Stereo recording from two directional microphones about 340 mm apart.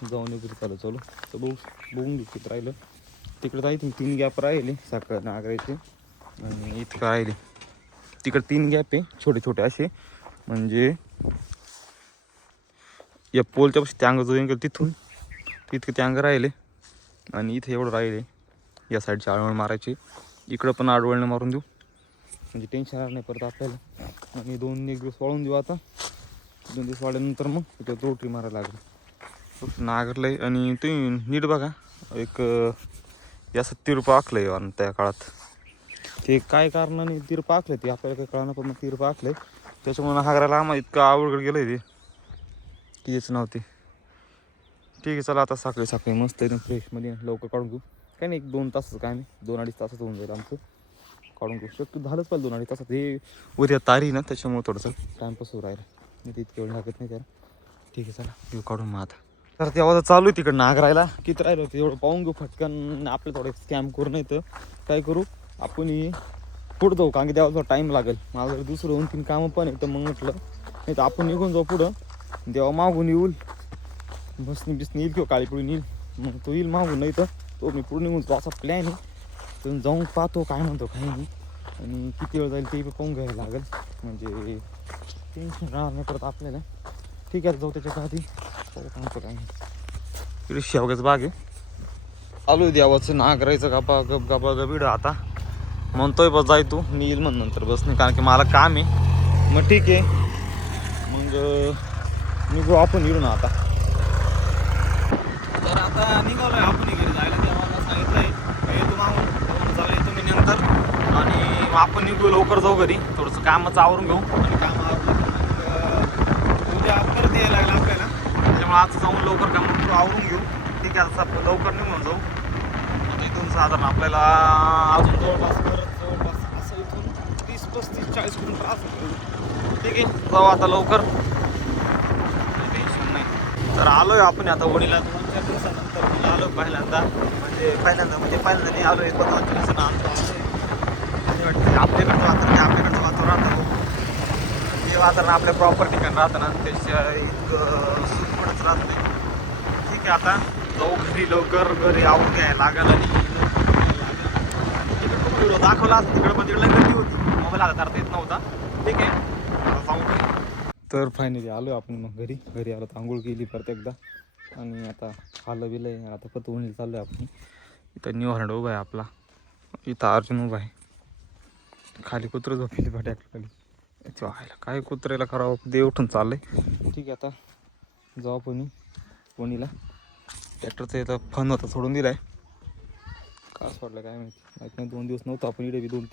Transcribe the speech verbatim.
जाऊन वगैरे चालू चालू तर बघू बघून घेऊ किती राहिलं. तिकडे जायचं तीन गॅप राहिले साखर नागरायचे आणि इतकं राहिले. तिकडे तीन गॅप आहे छोटे छोटे असे, म्हणजे या पोलच्या पाशी त्या अंग जो गेलं तिथून तितके ते अंग राहिले आणि इथे एवढं राहिले. या साईडची आडवण मारायची, इकडं पण आडवळणं मारून देऊ म्हणजे टेन्शन येणार नाही परत आपल्याला. आणि दोन एक दिवस वाळून देऊ. आता दोन दिवस वाळल्यानंतर मग तिथं रोटरी मारायला लागेल. नागरलं आहे आणि तुम्ही नीट बघा एक असं तिरप आखलं आहे त्या काळात. ते काय कारणाने तिरप आखलं ते आपल्याला काही कळणार, पण मग तिरप आखलं आहे त्याच्यामुळे हागरायला आम्हाला इतकं आवडगड गेलं आहे ते की याच नव्हते. ठीक आहे चला आता सकाळी सकाळी मस्त एकदम फ्रेशमध्ये लवकर काढून घेऊ. काय नाही एक दोन तासच काय नाही दोन अडीच तासात होऊन जाईल आमचं काढून घेऊ शकतो. झालंच पाहिजे दोन अडीच तासात. हे उद्या तारी ना त्याच्यामुळे थोडंसं टाईमपास होऊ राहिलं मी ते इतके वेळ लागत नाही त्याला. ठीक आहे चला घेऊ काढून मग आता. तर ते आवाज चालू आहे तिकडं नागरायला किती राहिलं होतं एवढं पाहून घेऊ फटकन. आपलं थोडं स्कॅम करू नाही तर काय करू आपण पुढं जाऊ कारण की तेव्हा थोडा टाईम लागेल. मला जर दुसरं दोन तीन कामं पण आहे तर मग म्हटलं नाही तर आपण निघून जाऊ पुढं. तेव्हा मागून येऊल बसनी बिसनी येईल किंवा काळी पुढे येईल मग तो येईल मागून, नाही तर तो मी पुढे निघून तो असा प्लॅन आहे. तर जाऊन पाहतो काय म्हणतो काही नाही आणि किती वेळ जाईल ते पाहून घ्यायला लागेल म्हणजे टेन्शन राहणार नाही परत आपल्याला. ठीक आहे जाऊ त्याच्या आधी सांगतो काय नाही. इकडे शेवग्याचं बाग आहे आलो आहे देवाचं नागरायचं गपा गप गपा गबिड. आता म्हणतोय बस जाय तू मी येईल म्हण नंतर बस नाही कारण की मला काम आहे. मग ठीक आहे मग निघू आपण येऊ ना आता. तर आता निघालो आहे आपण घरी जायला. तेव्हा सांगितलं आहे येतो मागून जाऊ तुम्ही नंतर आणि आपण निघू लवकर जाऊ घरी. थोडंसं कामाचं आवरून घेऊ आणि काम उद्या परत यायला लागलं आपल्याला त्याच्यामुळे आज जाऊन लवकर काम आवरून घेऊ. ठीक आहे आता लवकर निघून जाऊ. आता इथून साधारण आपल्याला अजून जवळपास परत जवळपास असं इथून तीस पस्तीस चाळीस किलोमीटर असं. ठीक आहे जाऊ आता लवकर टेन्शन नाही. तर आलो आहे आपण आता वडीला दोन चार दिवसानंतर मग आलो पहिल्यांदा म्हणजे पहिल्यांदा म्हणजे पहिल्यांदा नाही आलो आहे पंधरा दिवसानं आमचं वाटतं. आपल्याकडचं वातावरण नाही आपल्याकडचं वातावरण राहतं जे वातावरण आपल्या प्रॉपर ठिकाण राहतं ना त्याच्या इतकं सुटपडच राहत नाही. ठीक आहे आता जाऊ घरी लवकर घरी आवून घ्यायला लागेल. आणि तिकडे खूप व्हिडिओ दाखवला असं तिकडे पण तिकडे गर्दी होती मोबाईल हातात धरता येत नव्हता. ठीक आहे जाऊ घरी. तर फायनली आलो आपण मग घरी. घरी आलो तर आंघोळ केली परत एकदा आणि आता खाल्लं बिलं आहे. आता परत उन्ही चाललो आहे आपण. इथं न्यू हॉलंड उभा आहे आपला, इथं अर्जुन उभा आहे. खाली कुत्रं झोपली भाट्याखाली व्हायला काय कुत्र्याला करावं ते उठून चाललं आहे. ठीक आहे आता जाऊ आपण कोणीला. ट्रॅक्टरचं इथं फन होता सोडून दिला आहे का सोडलं काय माहिती माहीत नाही. दोन दिवस नव्हतं आपण इकडे बी दोन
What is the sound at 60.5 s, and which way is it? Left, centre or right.
Speech, centre.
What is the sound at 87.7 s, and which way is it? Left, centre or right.
Speech, centre.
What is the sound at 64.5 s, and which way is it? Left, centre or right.
Speech, centre.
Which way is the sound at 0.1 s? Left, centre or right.
Left.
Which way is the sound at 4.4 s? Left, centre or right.
Centre.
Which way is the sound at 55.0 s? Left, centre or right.
Left.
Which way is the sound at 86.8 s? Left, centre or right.
Centre.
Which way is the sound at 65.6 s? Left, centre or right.
Left.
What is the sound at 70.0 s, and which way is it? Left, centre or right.
Speech, centre.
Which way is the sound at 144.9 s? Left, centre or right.
Centre.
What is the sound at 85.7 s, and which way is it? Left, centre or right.
Speech, centre.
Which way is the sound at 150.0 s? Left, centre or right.
Centre.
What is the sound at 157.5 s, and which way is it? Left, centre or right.
Speech, centre.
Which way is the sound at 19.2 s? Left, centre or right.
Centre.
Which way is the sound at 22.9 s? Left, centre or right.
Centre.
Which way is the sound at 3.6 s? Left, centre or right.
Centre.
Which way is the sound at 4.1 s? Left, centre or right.
Left.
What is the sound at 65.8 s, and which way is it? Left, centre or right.
Speech, centre.